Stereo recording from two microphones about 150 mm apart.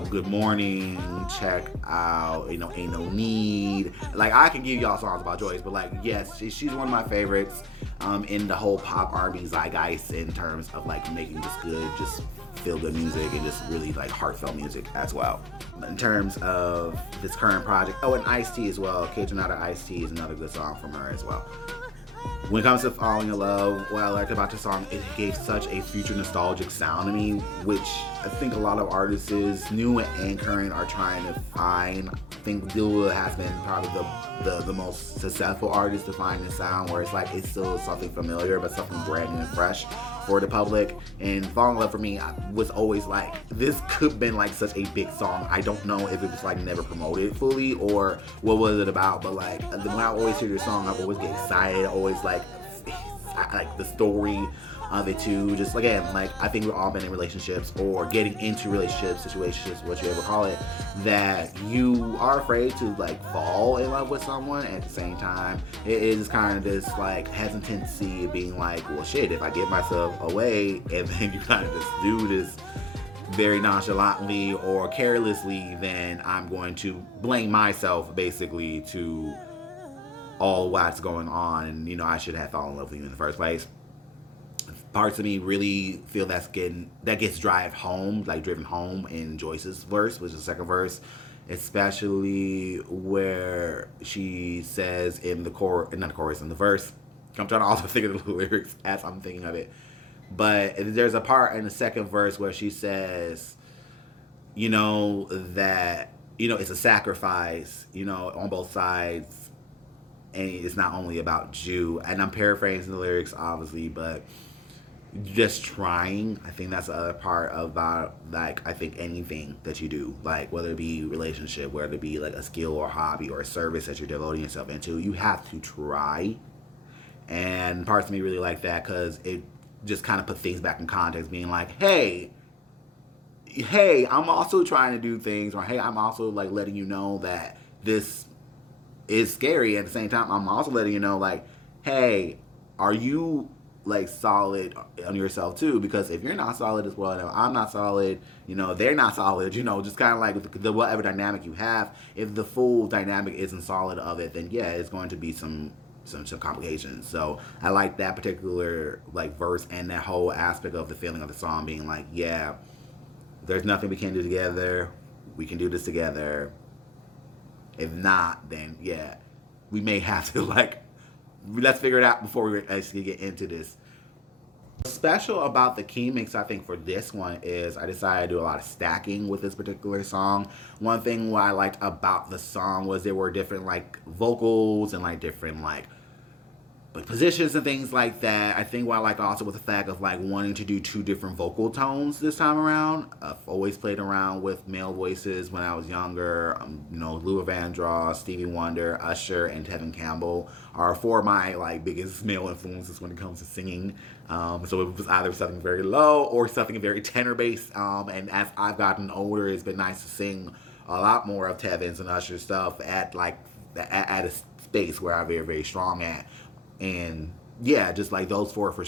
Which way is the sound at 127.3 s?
40° right (ahead or behind).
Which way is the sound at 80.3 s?
40° right (ahead or behind).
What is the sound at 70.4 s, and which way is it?
Speech, 35° right (ahead or behind).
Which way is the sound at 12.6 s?
40° right (ahead or behind).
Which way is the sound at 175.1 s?
45° right (ahead or behind).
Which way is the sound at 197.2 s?
40° right (ahead or behind).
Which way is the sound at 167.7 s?
40° right (ahead or behind).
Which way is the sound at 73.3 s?
45° right (ahead or behind).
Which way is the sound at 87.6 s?
40° right (ahead or behind).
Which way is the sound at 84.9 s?
40° right (ahead or behind).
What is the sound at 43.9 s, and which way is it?
Speech, 40° right (ahead or behind).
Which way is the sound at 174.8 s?
45° right (ahead or behind).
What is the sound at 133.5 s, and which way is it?
Speech, 40° right (ahead or behind).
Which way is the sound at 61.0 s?
40° right (ahead or behind).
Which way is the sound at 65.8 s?
40° right (ahead or behind).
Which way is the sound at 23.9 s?
40° right (ahead or behind).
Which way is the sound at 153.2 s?
40° right (ahead or behind).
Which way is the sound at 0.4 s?
40° right (ahead or behind).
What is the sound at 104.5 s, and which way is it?
Speech, 40° right (ahead or behind).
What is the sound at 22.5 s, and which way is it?
Speech, 45° right (ahead or behind).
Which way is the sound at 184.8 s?
40° right (ahead or behind).